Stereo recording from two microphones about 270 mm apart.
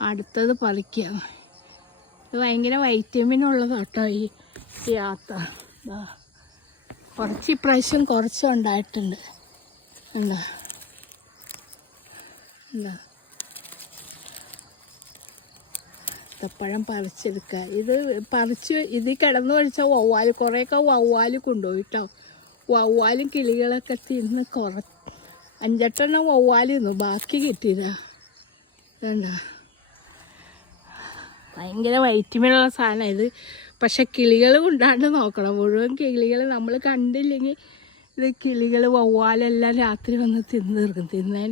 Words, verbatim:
അടുത്തത് പറിക്കുക. ഇത് ഭയങ്കര വൈറ്റമിൻ ഉള്ളത് കേട്ടോ ഈ യാത്ര. കുറച്ച് ഇപ്രാവശ്യം കുറച്ചുണ്ടായിട്ടുണ്ട്. എന്താ എന്താ ഏത്തപ്പഴം പറിച്ചെടുക്കുക. ഇത് പറിച്ച് ഇതിൽ കിടന്നു കഴിച്ചാൽ വവ്വാൽ കുറേയൊക്കെ വവ്വാൽ കൊണ്ടുപോയി കേട്ടോ. വവ്വാലും കിളികളൊക്കെ തിന്ന് കുറ അഞ്ചെട്ടെണ്ണം വവ്വാൽ തിന്നു, ബാക്കി കിട്ടിയതാ. വേണ്ട ഭയങ്കര വൈറ്റമിനുള്ള സാധനം ഇത്. പക്ഷെ കിളികൾ കൊണ്ടാണ്ട് നോക്കണം. മുഴുവൻ കിളികൾ നമ്മൾ കണ്ടില്ലെങ്കിൽ ഇത് കിളികൾ വവ്വാലെല്ലാം രാത്രി വന്ന് തിന്ന് തീർക്കും. തിന്നതിന്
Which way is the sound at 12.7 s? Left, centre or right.
Centre.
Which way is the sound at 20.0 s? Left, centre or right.
Left.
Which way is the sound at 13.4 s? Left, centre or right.
Centre.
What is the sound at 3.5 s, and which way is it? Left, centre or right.
Speech, centre.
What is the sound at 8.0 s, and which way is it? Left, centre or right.
Speech, left.